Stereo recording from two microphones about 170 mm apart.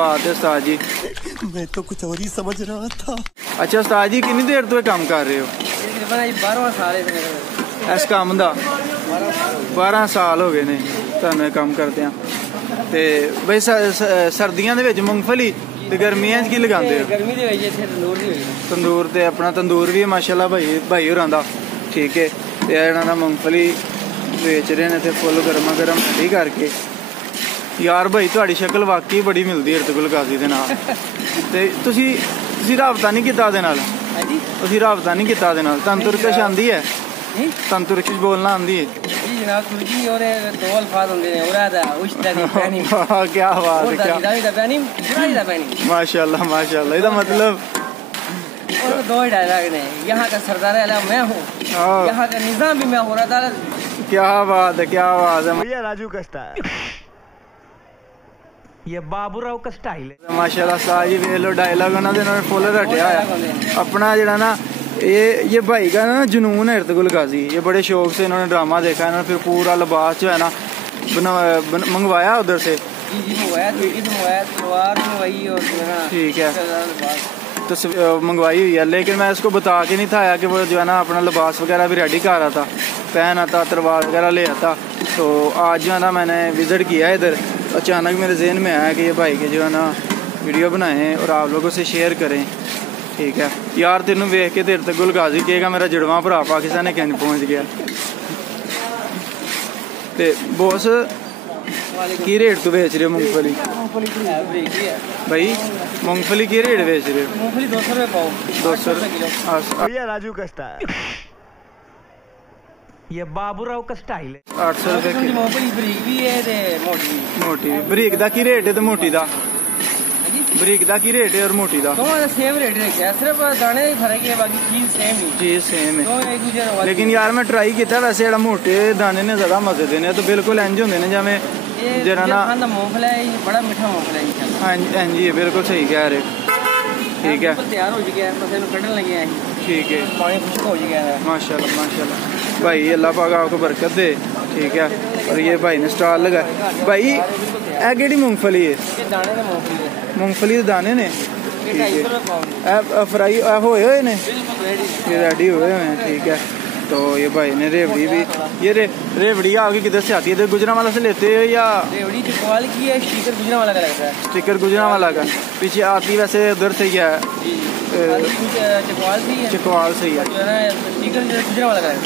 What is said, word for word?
उस्ताद जी मैं तो कुछ और ही समझ रहा था। अच्छा उस्ताद जी कितनी देर तो काम कर रहे हो? बारह साल इस काम का बारह साल हो गए ने तुहानू काम करते हैं। ते बई सर्दियों के विच मूंगफली ते गर्मियां की लगाते हो? गर्मी दे विच इत्थे तंदूर दी होई तंदूर ते अपना तंदूर भी माशाल्लाह भाई भाई होरां दा ठीक है। ते इन्हां दा मूंगफली बेच रहे हैं फुल गर्मा गर्म ठंडी करके। यार भाई तुहाडी शक्ल वाकई बड़ी मिलदी इरतुगल काजी दे नाल। ते तुसी तुसी राबता नहीं कीता दे नाल? हां जी तुसी राबता नहीं कीता दे नाल? तुहानू तुर्किश आंदी है? तुहानू तुर्किश बोलना आंदी है? जी जनाब तुर्की और दो अल्फाज होंदे ने उरादा उश्ता दी पैनी। क्या बात है, क्या दा पैनी बुराई दा पैनी। माशाल्लाह माशाल्लाह इसदा मतलब और दो ही डायलॉग ने। यहाँ का सरदार आला मैं हूँ, यहाँ का निजाम भी मैं हो रहा था। क्या बात है, क्या बात है। भैया राजू का स्टाइल, ये बाबूराव का स्टाइल है। माशाल्लाह साजी वेख लो डायलॉग उन्होंने उन्होंने फुल रटिया है अपना जरा ना। ये ये भाई का ना जुनून है इरतुगल काजी। ये बड़े शौक से इन्होंने ड्रामा देखा, इन्होंने फिर पूरा लिबास जो है ना बन, मंगवाया उधर से। ठीक है तो मंगवाई हुई है, लेकिन मैं इसको बता के नहीं था आया कि वो जो है ना अपना लिबास वगैरह भी रेडी कर रहा था, पहन आता तलवार वगैरह ले आता। तो आज जो है ना मैंने विजिट किया इधर, अचानक मेरे जहन में आया कि ये भाई के जो है ना वीडियो बनाएं और आप लोगों से शेयर करें। ठीक है यार तेनू वेख के तेरे इरतुगल काजी कहेगा मेरा जुड़वा भरा पाकिस्तान कैन पहुँच गया। तो बॉस की रेट तो बेच रहे हो मूंगफली? भाई मूंगफली की रेट बेच रहे हो? मूंगफली दो सौ रुपये पाओ। दो सौ रुपये भैया राजू का स्टाइल, ये बाबूराव का स्टाइल है। आठ सौ रुपये की मूंगफली बरीक भी है मोटी मोटी बरीक दा की रेट है तो मोटी दा बरीक दा की रेट है और मोटी दा दोनों सेम रेट है, सिर्फ दाने ही फर्क है, बाकी चीज सेम ही चीज सेम है। लेकिन यार मैं ट्राई किया वैसे जेड़ा मोटे दाने ने ज्यादा मजे देने तो बिल्कुल इंज होंदे ने जिवें जरा ना मूंगफली है, बड़ा मीठा मूंगफली है। हां हां जी बिल्कुल सही कह रहे। ठीक है तैयार हो गया है, बस इनको कटन लगे हैं। ठीक है पानी खुश्क हो गया है। माशाल्लाह माशाल्लाह भाई अल्लाह पाक आपको बरकत दे। ठीक है और ये भाई ने स्टॉल लगाया। भाई ए केड़ी मूंगफली है? ये दाने ने मूंगफली है, मूंगफली के दाने ने। फ्राई होए हुए ने, ये रेडी हुए हुए हैं। ठीक है तो ये भाई ने रेवड़ी भी, ये रे, रेवड़ी आपकी किधर से आती है? गुजरांवाला से लेते हो या? रेवड़ी चकवाल की है, स्टिकर गुजरांवाला का लगता है। स्टिकर गुजरांवाला का पीछे आती वैसे उधर से ही है, चकवाल से ही है। चकवाल से ही है, स्टिकर गुजरांवाला का है।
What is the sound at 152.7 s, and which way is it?
Speech, 15° right (ahead or behind).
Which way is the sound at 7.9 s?
5° right (ahead or behind).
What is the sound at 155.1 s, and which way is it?
Speech, 5° right (ahead or behind).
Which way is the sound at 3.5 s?
5° right (ahead or behind).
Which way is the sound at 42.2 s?
5° right (ahead or behind).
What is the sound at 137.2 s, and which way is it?
Speech, 10° right (ahead or behind).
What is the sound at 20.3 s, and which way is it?
A man's voice, 20° right (ahead or behind).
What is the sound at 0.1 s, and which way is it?
Speech, 5° right (ahead or behind).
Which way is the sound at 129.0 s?
5° right (ahead or behind).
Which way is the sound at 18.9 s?
5° right (ahead or behind).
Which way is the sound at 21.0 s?
5° right (ahead or behind).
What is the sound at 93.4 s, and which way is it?
Speech, 5° right (ahead or behind).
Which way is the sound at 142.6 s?
10° right (ahead or behind).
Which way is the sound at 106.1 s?
10° right (ahead or behind).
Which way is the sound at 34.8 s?
5° right (ahead or behind).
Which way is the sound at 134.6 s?
10° right (ahead or behind).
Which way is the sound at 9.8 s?
5° right (ahead or behind).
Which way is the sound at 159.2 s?
20° right (ahead or behind).